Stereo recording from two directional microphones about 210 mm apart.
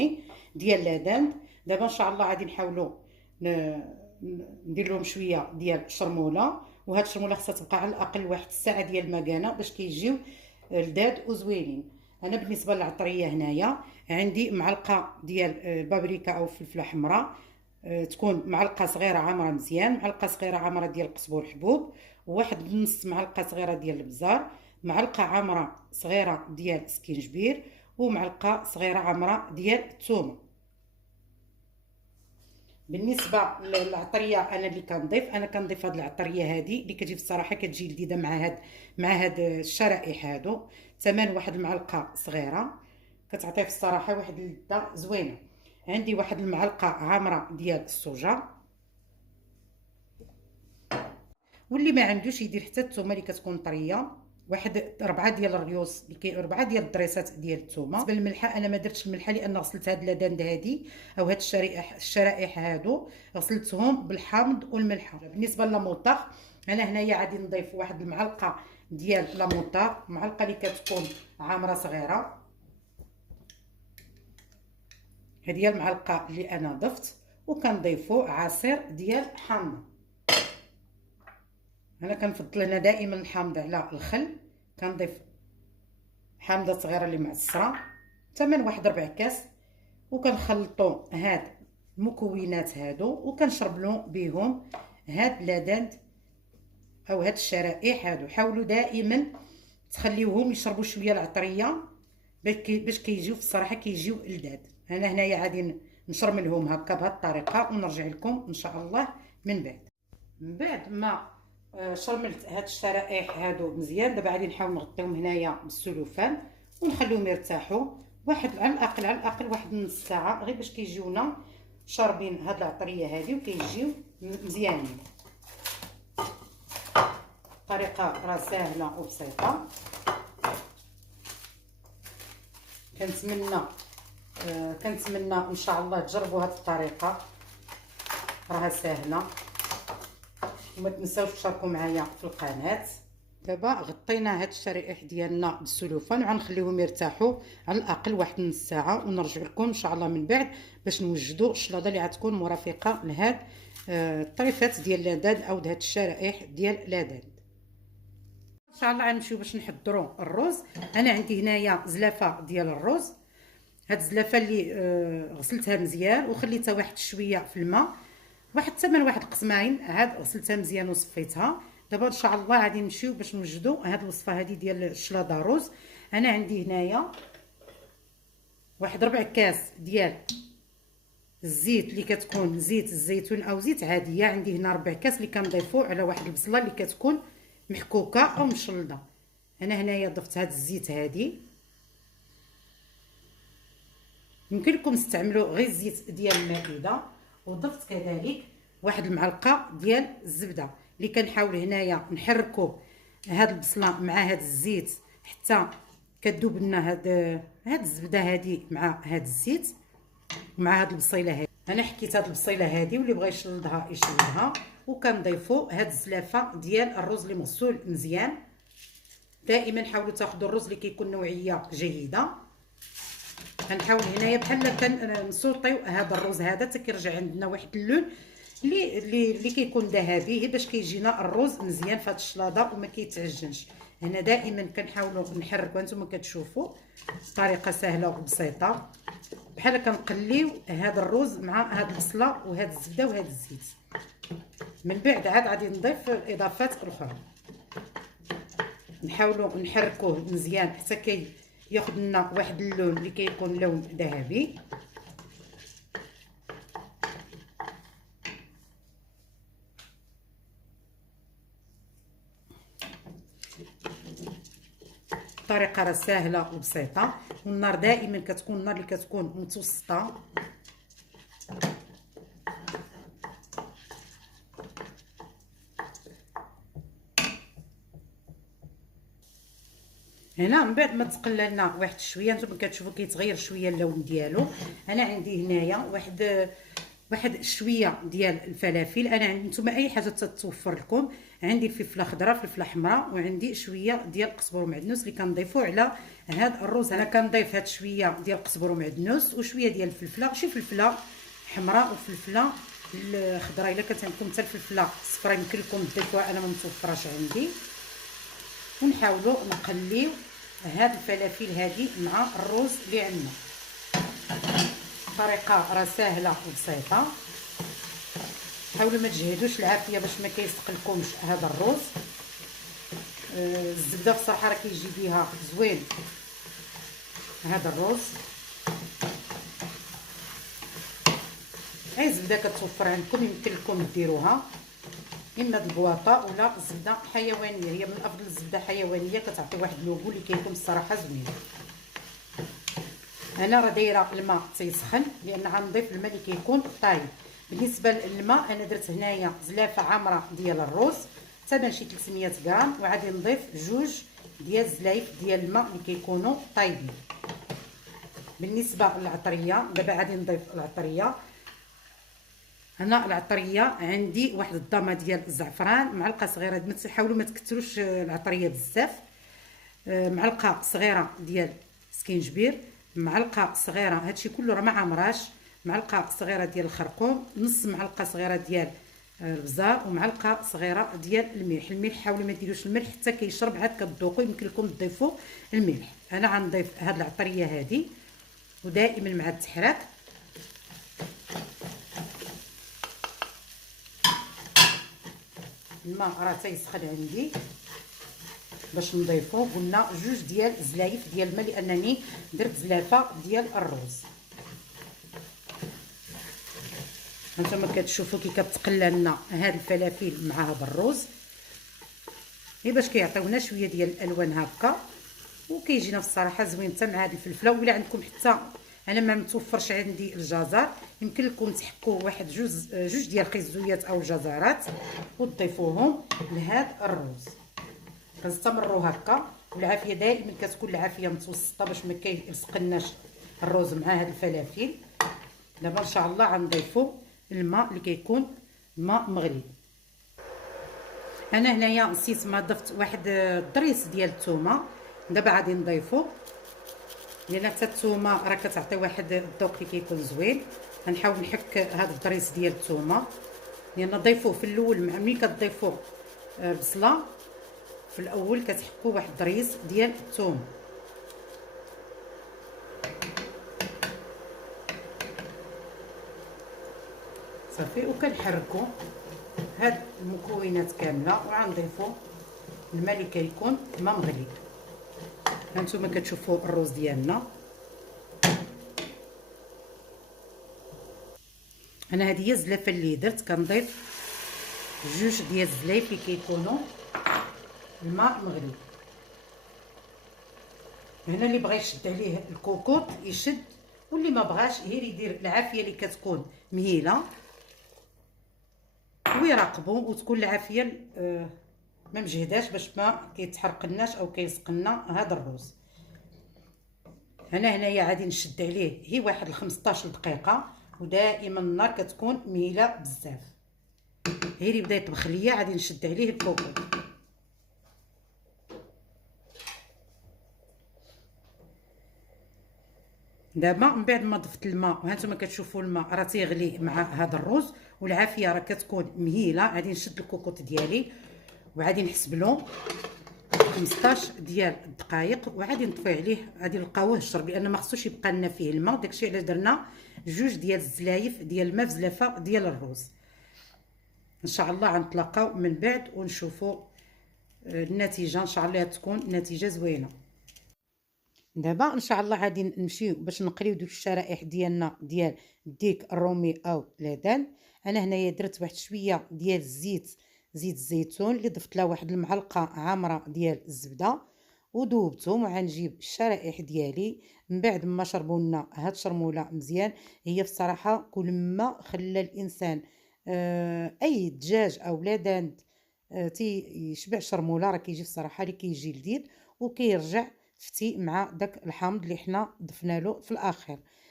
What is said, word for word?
ديال لاداند. دابا ان شاء الله غادي نحاولوا ندير لهم شويه ديال الشرموله، وهاد الشرموله خصها تبقى على الاقل واحد الساعه ديال المكانه باش كيجيو لذاد وزوينين. انا بالنسبه للعطريه هنايا عندي معلقه ديال البابريكا او الفلفله حمراء، تكون معلقه صغيره عامره مزيان، معلقه صغيره عامره ديال القزبور حبوب، وواحد نص معلقه صغيره ديال البزار، معلقه عامره صغيره ديال السكينجبير، ومعلقه صغيره عامره ديال الثومه. بالنسبه للعطريه انا اللي كنضيف انا كنضيف هاد العطريه هذه اللي كتجي الصراحه كتجي لذيذه مع هاد مع هاد الشرائح هادو، ثمن واحد المعلقه صغيره كتعطي في الصراحه واحد اللذه زوينه. عندي واحد المعلقه عامره ديال الصوجا، واللي ما عندوش يدير حتى الثومه اللي كتكون طريه، واحد ربعه ديال الريوس اللي كي ربعه ديال الدريسات ديال الثومه. بالنسبه للملحه انا ما درتش الملحه لان غسلت هاد اللاداند هادي او هاد الشرائح الشرائح هادو غسلتهم بالحامض والملحه. بالنسبه للموطاغ انا هنايا غادي نضيف واحد المعلقه ديال لاموطاغ، معلقه اللي كتكون عامره صغيره. هذه هي المعلقه اللي انا ضفت، وكنضيفوا عصير ديال حامضه. انا كنفضل هنا دائما الحامض على الخل، كنضيف حامضه صغيره اللي معصره ثمن واحد ربع كاس، وكنخلطوا هاد المكونات هادو وكنشرب لهم بهم هاد لاداند او هاد الشرائح هادو. حاولوا دائما تخليوهم يشربوا شويه العطريه باش كيجيو في الصراحه كيجيو لذاد. انا هنايا غادي نشرملهم هكا بهاد الطريقه ونرجع لكم ان شاء الله من بعد. من بعد ما شرملت هاد الشرائح هادو مزيان، دابا غادي نحاول نغطيهم هنايا بالسلوفان ونخليهم يرتاحوا واحد على الاقل على الاقل واحد نص ساعه، غير باش كيجيونا شاربين هاد العطريه هادي وكيجيو مزيانين. الطريقه راه سهله وبسيطه. كنتمنى آه كنتمنى ان شاء الله تجربوا هاد الطريقه، راها سهله. وما تنساوش تشاركوا معايا في القناه. دابا غطينا هاد الشرائح ديالنا بالسلوفان وغنخليهم يرتاحوا على الاقل واحد نص ساعه، ونرجع لكم ان شاء الله من بعد باش نوجدوا الشلاضه اللي غتكون مرافقه لهاد آه الطريفات ديال لاداند او هاد الشرائح ديال لاداند. ان شاء الله غنمشيو باش نحضروا الرز. انا عندي هنايا زلافه ديال الرز، هاد الزلافه اللي آه غسلتها مزيان وخليتها واحد شويه في الماء، واحد ثمن واحد قسماين عاد غسلتها مزيان وصفيتها. دابا ان شاء الله غادي نمشيو باش نوجدوا هاد الوصفه هذه ديال الشلاضه روز. انا عندي هنايا واحد ربع كاس ديال الزيت اللي كتكون زيت الزيتون او زيت عاديه، عندي هنا ربع كاس اللي كنضيفو على واحد البصله اللي كتكون محكوكه او مشلضه. انا هنايا ضفت هاد الزيت هادي، يمكن لكم تستعملوا غير الزيت ديال المائده، وضفت كذلك واحد المعلقه ديال الزبده اللي كنحاول هنايا نحركوا هاد البصله مع هاد الزيت حتى كتذوب لنا هاد هاد الزبده هادي مع هاد الزيت ومع هاد البصيله هادي. انا حكيت هاد البصيله هادي واللي بغى يشلضها يشلضها. وكنضيفوا هاد الزلافه ديال الرز اللي مغسول مزيان. دائما حاولوا تاخذوا الرز اللي كيكون نوعيه جيده. كنحاول هنايا بحال كنسوطيو هذا الرز هذا حتى كيرجع عندنا واحد اللون اللي اللي, اللي كيكون ذهبي باش كيجينا الرز مزيان في هاد الشلاضه وما كيتعجنش. هنا دائما كنحاولوا نحركوا، انتم كتشوفوا طريقه سهله وبسيطه بحال كنقليو هذا الرز مع هاد البصله وهاد الزبده وهاد الزيت. من بعد عاد غادي نضيف الاضافات الاخرى، نحاولوا نحركوه مزيان حتى كي ياخذ لنا واحد اللون اللي كيكون لون ذهبي. الطريقه راه سهله وبسيطه، والنار دائما كتكون النار اللي كتكون متوسطه. هنا من بعد ما تقلى لنا واحد شويه، نتوما كتشوفوا كيتغير شويه اللون ديالو. انا عندي هنايا واحد واحد شويه ديال الفلافل. انا عندي نتوما اي حاجه تتوفر لكم، عندي فلفله خضراء فلفله حمراء وعندي شويه ديال قزبر ومعدنوس اللي كنضيفوا على هذا الرز. انا كنضيف هاد شويه ديال قزبر ومعدنوس وشويه ديال الفلفله، شي فلفله حمراء وفلفله الخضراء. الا كانت عندكم حتى الفلفله الصفراء يمكن لكم تضيفوها، انا ما متوفراش عندي. ونحاولوا نقليو هاد الفلافل هذه مع الرز اللي عندنا. الطريقه راه سهله وبسيطه، حاولوا ما تجهدوش العافيه باش ما كيسقلكمش هذا الرز. آه الزبده بصراحه راه كيجي بها زوين هذا الرز. اي زبده كتوفر عندكم يمكن لكم ديروها، اما البواطه ولا زبده حيوانيه، هي من افضل الزبده حيوانيه كتعطي واحد اللوغو اللي كيكون الصراحه زوين. انا راه دايره الماء تيسخن لان غنضيف الماء اللي كيكون طايب. بالنسبه للماء انا درت هنايا زلافه عامره ديال الرز تقريبا شي ثلاثمية غرام، وغادي نضيف جوج ديال الزلايف ديال الماء اللي كيكونوا طايبين. بالنسبه للعطريه دابا غادي نضيف العطريه. هنا العطريه عندي واحد الضامه ديال الزعفران، معلقه صغيره، ما تحاولوا ما تكثروش العطريه بزاف، معلقه صغيره ديال سكينجبير، معلقه صغيره هادشي كله راه ما عمراش، معلقه صغيره ديال الخرقوم، نص معلقه صغيره ديال البزار، ومعلقه صغيره ديال الملح. الملح حاولوا ما ديروش الملح حتى كيشرب عاد كتذوقوا، يمكن لكم تضيفوا الملح. انا غنضيف هاد العطريه هذه ودائما مع التحراك. الماء راه تيسخن عندي باش نضيفو. قلنا جوج ديال زلايف ديال الماء لانني درت زلافه ديال الرز. هانتوما كتشوفوا كي كتقلى لنا هاد الفلافل مع هذا الرز، غير باش كيعطيونا شويه ديال الالوان هكا، وكيجينا في الصراحه زوين حتى مع هاد الفلفله. ولا عندكم حتى انا ما متوفرش عندي الجزر، يمكن لكم تحكوا واحد جوج جوج ديال القزويات او الجزرات وتضيفوهم لهاد الرز. كنستمروا هكا، والعافيه دائما كتكون العافيه متوسطه باش ما كيلصقناش الرز مع هاد الفلافل. دابا ان شاء الله غنضيفوا الماء اللي كيكون ماء مغلي. انا هنايا نسيت ما ضفت واحد الضريس ديال الثومه، دابا غادي نضيفو لان حتى الثومه راه كتعطي واحد الذوق اللي كيكون زوين. غنحاول نحك هذا الضريس ديال الثومه لان ضيفوه في الاول. ملي كتضيفوا البصله في الاول كتحكوا واحد الضريس ديال الثوم. صافي، وكنحركوا هاد المكونات كامله وغنضيفوا الماء اللي كيكون ماء مغلي. هانتوما كتشوفوا الرز ديالنا. انا هذه هي الزلافه اللي درت، كنضيف جوج ديال الزلايف اللي كيكونوا الماء مغلي. هنا اللي بغى يشد عليه الكوكوط يشد، واللي ما بغاش غير يدير العافيه اللي كتكون مهيله ويراقبوا وتكون العافيه ما مجهداش باش ما كيتحرقناش او كيسقلنا هذا الرز. انا هنايا غادي نشد عليه هي واحد الخمسطاش دقيقه، ودائما النار كتكون مهيله بزاف. غير يبدا يطبخ ليا غادي نشد عليه الكوكوط. دابا من بعد ما ضفت الماء وهانتوما كتشوفوا الماء راه تيغلي مع هذا الرز والعافيه راه كتكون مهيله، غادي نشد الكوكوط ديالي وغادي نحسب له خمسطاش ديال الدقائق وغادي نطفي عليه. غادي نلقاوه الشرب لان ما خصوش يبقى لنا فيه الماء، داكشي علاش درنا جوج ديال الزلايف ديال الماء في زلافه ديال الرز. ان شاء الله غنتلاقاو من بعد ونشوفوا النتيجه، ان شاء الله تكون نتيجه زوينه. دابا ان شاء الله غادي نمشيو باش نقريو دوك الشرائح ديالنا ديال الديك الرومي او لادان. انا هنايا درت واحد شويه ديال الزيت زيت الزيتون اللي ضفت له واحد المعلقه عامره ديال الزبده وذوبتهم، وغنجيب الشرائح ديالي من بعد ما شربوا لنا هاد الشرموله مزيان. هي في الصراحه كل ما خلى الانسان آه اي دجاج او لادان آه تي يشبع شرموله راه كيجي في الصراحه اللي كيجي لذيذ وكيرجع فتي مع داك الحامض اللي حنا ضفنا له في الاخر.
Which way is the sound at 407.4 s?
45° left (ahead or behind).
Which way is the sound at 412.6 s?
50° left (ahead or behind).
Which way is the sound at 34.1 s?
35° right (ahead or behind).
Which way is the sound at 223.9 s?
60° left (ahead or behind).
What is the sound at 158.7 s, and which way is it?
A woman's voice, 45° left (ahead or behind).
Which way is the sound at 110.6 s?
50° right (ahead or behind).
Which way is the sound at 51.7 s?
50° right (ahead or behind).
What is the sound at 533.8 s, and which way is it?
Speech, 55° left (ahead or behind).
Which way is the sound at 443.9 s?
55° left (ahead or behind).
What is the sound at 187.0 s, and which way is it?
A woman's voice, 40° left (ahead or behind).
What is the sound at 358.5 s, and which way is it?
A woman's voice, 50° left (ahead or behind).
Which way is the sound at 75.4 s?
40° right (ahead or behind).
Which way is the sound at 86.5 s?
40° right (ahead or behind).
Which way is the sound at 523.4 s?
55° left (ahead or behind).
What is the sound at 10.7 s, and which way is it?
Speech, 40° right (ahead or behind).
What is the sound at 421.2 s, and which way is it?
A woman's voice, 55° left (ahead or behind).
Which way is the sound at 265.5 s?
55° left (ahead or behind).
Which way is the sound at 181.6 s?
45° left (ahead or behind).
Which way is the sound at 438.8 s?
35° left (ahead or behind).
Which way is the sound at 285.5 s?
50° left (ahead or behind).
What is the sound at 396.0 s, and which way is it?
Speech, 50° left (ahead or behind).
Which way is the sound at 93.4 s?
40° right (ahead or behind).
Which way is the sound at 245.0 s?
55° left (ahead or behind).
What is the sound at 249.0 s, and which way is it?
A woman's voice, 55° left (ahead or behind).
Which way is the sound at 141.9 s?
30° right (ahead or behind).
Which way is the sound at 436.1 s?
50° left (ahead or behind).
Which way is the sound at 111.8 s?
25° right (ahead or behind).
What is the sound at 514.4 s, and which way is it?
Speech, 55° left (ahead or behind).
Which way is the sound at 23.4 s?
40° right (ahead or behind).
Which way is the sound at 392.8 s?
5° left (ahead or behind).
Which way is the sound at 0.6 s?
35° right (ahead or behind).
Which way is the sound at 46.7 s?
40° right (ahead or behind).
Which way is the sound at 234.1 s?
55° left (ahead or behind).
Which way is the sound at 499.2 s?
55° left (ahead or behind).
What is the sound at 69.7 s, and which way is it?
Speech, 45° right (ahead or behind).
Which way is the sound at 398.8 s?
55° left (ahead or behind).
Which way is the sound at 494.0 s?
55° left (ahead or behind).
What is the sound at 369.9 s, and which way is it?
A woman's voice, 50° left (ahead or behind).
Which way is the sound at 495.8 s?
50° left (ahead or behind).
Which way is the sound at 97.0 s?
40° right (ahead or behind).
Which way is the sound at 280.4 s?
55° left (ahead or behind).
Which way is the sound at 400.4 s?
55° left (ahead or behind).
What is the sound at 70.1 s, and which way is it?
Speech, 45° right (ahead or behind).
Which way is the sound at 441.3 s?
55° left (ahead or behind).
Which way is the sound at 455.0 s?
55° left (ahead or behind).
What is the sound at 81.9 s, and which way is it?
Speech, 40° right (ahead or behind).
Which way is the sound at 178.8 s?
50° left (ahead or behind).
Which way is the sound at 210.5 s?
45° left (ahead or behind).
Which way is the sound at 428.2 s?
50° left (ahead or behind).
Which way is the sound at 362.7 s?
45° left (ahead or behind).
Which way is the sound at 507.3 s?
55° left (ahead or behind).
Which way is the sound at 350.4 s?
50° left (ahead or behind).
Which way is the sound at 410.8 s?
55° left (ahead or behind).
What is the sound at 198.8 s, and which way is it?
A woman's voice, 50° left (ahead or behind).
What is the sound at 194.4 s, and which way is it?
A woman's voice, 45° left (ahead or behind).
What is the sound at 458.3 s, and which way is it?
A woman's voice, 50° left (ahead or behind).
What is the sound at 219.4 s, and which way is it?
Speech, 55° left (ahead or behind).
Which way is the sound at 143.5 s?
20° right (ahead or behind).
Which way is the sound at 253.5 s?
50° left (ahead or behind).